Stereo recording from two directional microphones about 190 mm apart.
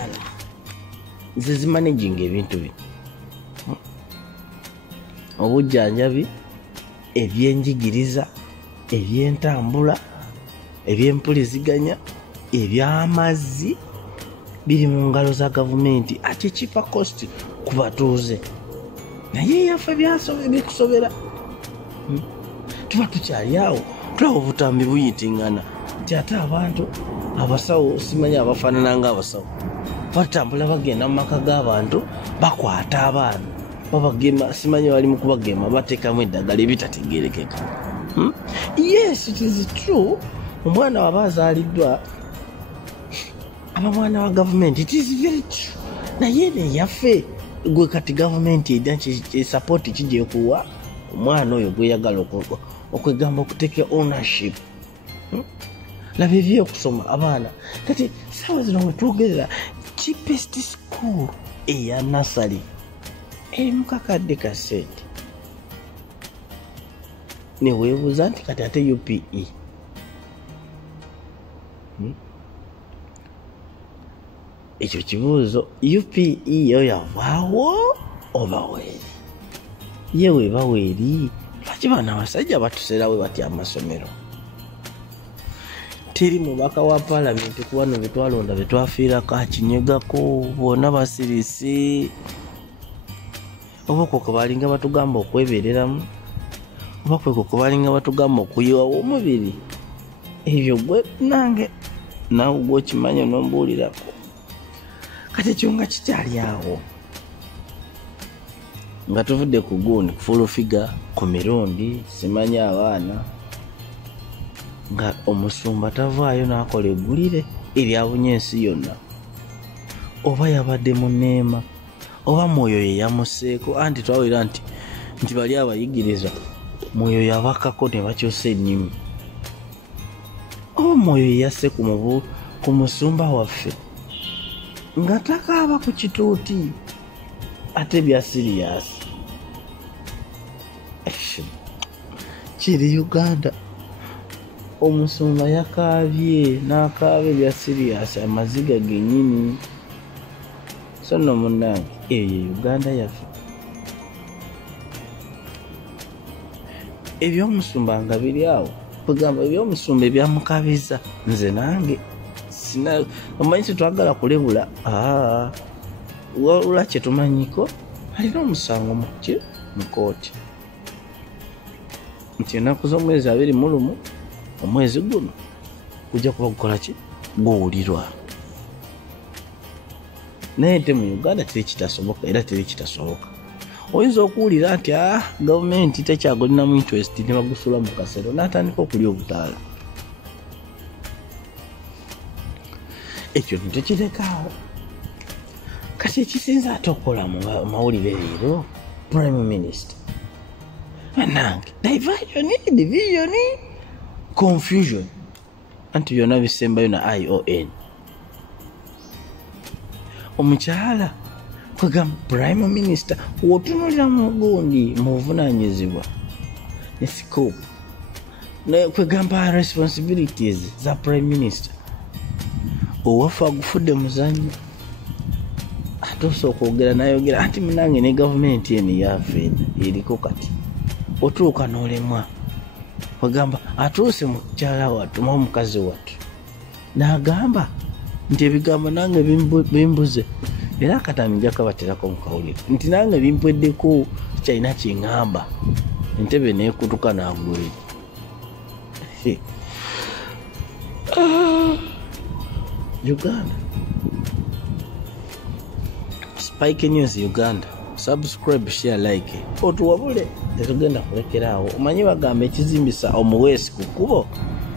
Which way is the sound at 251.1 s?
55° left (ahead or behind).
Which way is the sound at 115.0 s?
60° left (ahead or behind).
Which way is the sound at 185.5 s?
45° left (ahead or behind).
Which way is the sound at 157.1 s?
65° left (ahead or behind).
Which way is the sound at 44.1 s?
55° left (ahead or behind).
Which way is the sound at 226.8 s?
60° left (ahead or behind).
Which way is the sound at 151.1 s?
50° left (ahead or behind).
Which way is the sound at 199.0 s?
50° left (ahead or behind).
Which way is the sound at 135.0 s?
55° left (ahead or behind).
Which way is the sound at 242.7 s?
60° left (ahead or behind).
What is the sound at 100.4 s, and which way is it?
Speech, 55° left (ahead or behind).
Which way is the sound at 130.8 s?
55° left (ahead or behind).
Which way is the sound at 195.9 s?
55° left (ahead or behind).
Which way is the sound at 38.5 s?
60° left (ahead or behind).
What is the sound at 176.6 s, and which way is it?
Speech, 60° left (ahead or behind).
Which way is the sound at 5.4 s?
50° left (ahead or behind).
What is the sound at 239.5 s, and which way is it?
Speech, 40° left (ahead or behind).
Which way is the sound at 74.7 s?
55° left (ahead or behind).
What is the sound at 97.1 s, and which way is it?
Speech, 55° left (ahead or behind).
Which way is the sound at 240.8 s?
60° left (ahead or behind).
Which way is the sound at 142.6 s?
40° left (ahead or behind).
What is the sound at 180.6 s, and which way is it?
Speech, 55° left (ahead or behind).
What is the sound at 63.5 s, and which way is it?
Speech, 60° left (ahead or behind).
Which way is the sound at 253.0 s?
55° left (ahead or behind).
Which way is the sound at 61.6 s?
55° left (ahead or behind).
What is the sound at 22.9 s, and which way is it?
A man's voice, 55° left (ahead or behind).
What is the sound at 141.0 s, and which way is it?
Music, 55° left (ahead or behind).